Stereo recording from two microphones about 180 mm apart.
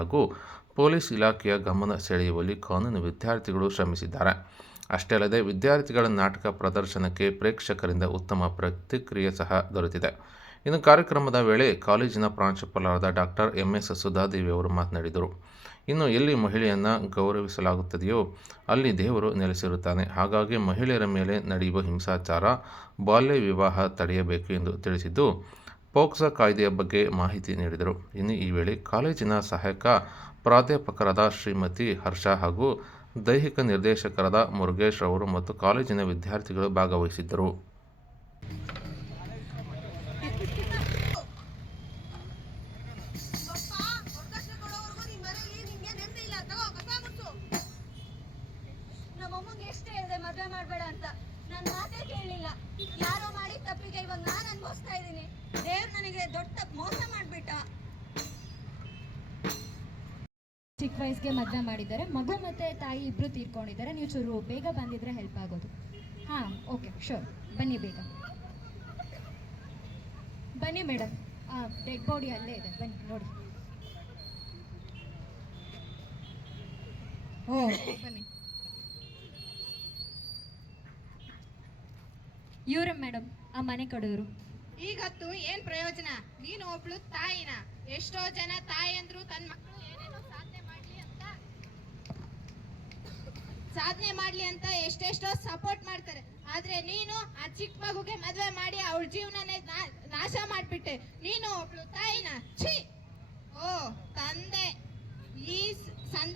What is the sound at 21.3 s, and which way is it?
Speech, 5° right (ahead or behind).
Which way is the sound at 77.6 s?
50° left (ahead or behind).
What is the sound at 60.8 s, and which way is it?
Speech, 15° left (ahead or behind).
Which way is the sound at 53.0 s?
15° left (ahead or behind).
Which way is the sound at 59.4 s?
75° left (ahead or behind).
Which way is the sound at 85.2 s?
5° left (ahead or behind).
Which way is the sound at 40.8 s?
75° left (ahead or behind).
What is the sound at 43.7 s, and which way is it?
Music, 10° left (ahead or behind).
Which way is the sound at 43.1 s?
55° left (ahead or behind).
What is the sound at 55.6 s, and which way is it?
Vehicle, 35° left (ahead or behind).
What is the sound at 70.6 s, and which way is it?
A woman's voice, 15° left (ahead or behind).